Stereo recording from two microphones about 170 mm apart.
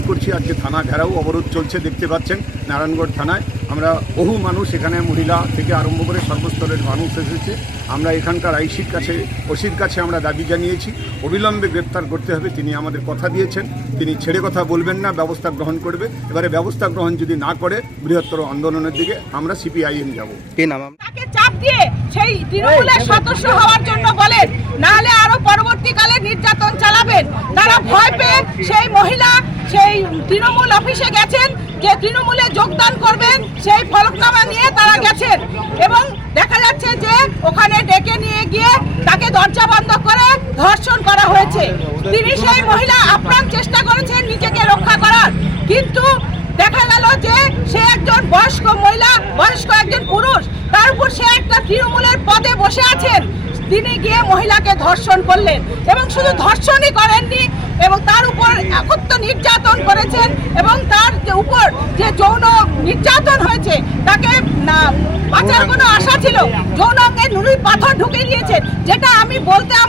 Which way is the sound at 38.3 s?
Centre (ahead or behind).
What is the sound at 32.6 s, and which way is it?
Speech, 30° left (ahead or behind).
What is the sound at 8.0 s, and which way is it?
Speech, 15° right (ahead or behind).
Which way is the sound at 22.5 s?
5° left (ahead or behind).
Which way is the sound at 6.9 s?
60° right (ahead or behind).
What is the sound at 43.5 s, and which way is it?
Speech, 30° left (ahead or behind).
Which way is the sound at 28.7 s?
5° left (ahead or behind).